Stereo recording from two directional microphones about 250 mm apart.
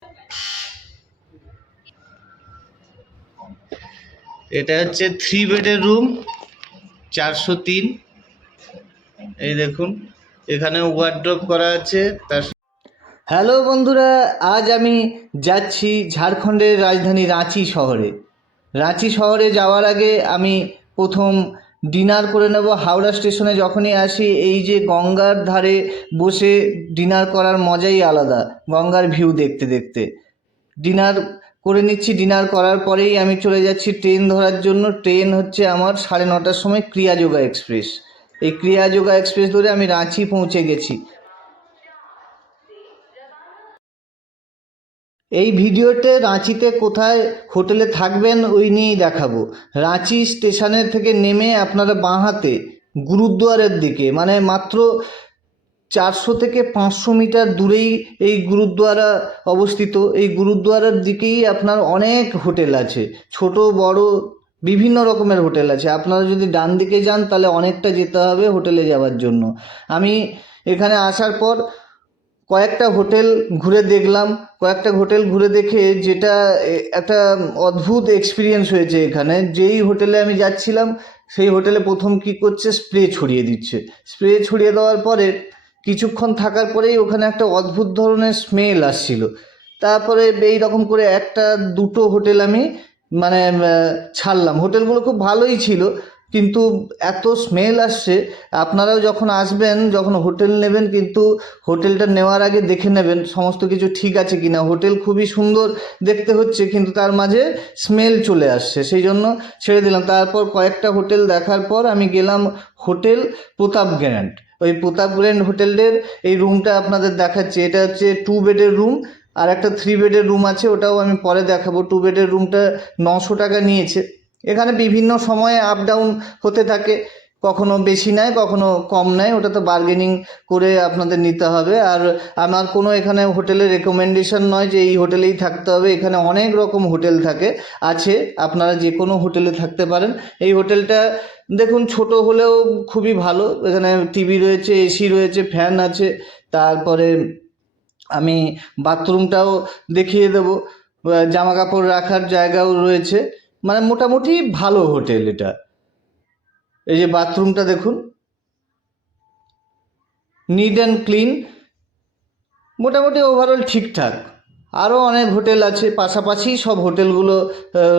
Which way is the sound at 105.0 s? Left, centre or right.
Centre.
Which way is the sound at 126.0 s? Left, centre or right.
Centre.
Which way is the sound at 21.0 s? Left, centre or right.
Right.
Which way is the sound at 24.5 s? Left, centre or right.
Centre.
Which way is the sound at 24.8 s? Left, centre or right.
Centre.